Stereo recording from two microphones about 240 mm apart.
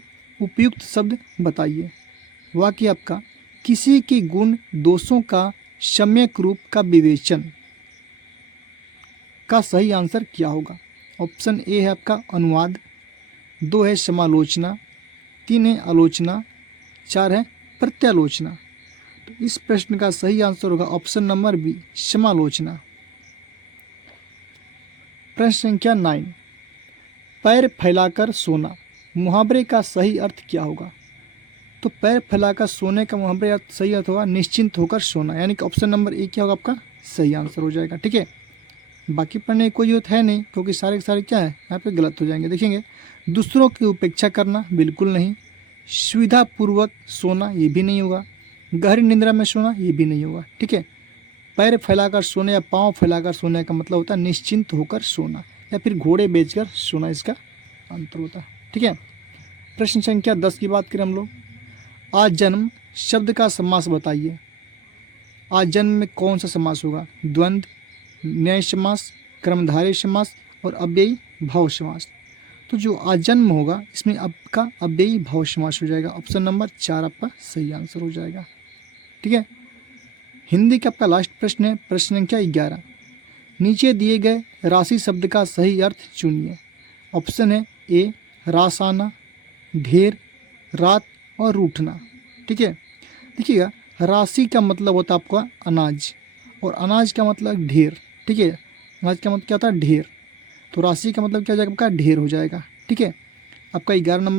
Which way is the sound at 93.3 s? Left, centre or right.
Right.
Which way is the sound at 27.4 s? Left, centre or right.
Right.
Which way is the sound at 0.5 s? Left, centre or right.
Right.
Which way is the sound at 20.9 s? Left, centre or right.
Right.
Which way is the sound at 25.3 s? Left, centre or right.
Right.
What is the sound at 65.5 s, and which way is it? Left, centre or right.
Speech, right.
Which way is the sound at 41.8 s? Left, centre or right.
Right.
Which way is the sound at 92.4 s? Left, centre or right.
Right.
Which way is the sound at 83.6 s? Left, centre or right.
Right.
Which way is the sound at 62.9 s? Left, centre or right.
Right.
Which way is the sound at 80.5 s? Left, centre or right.
Right.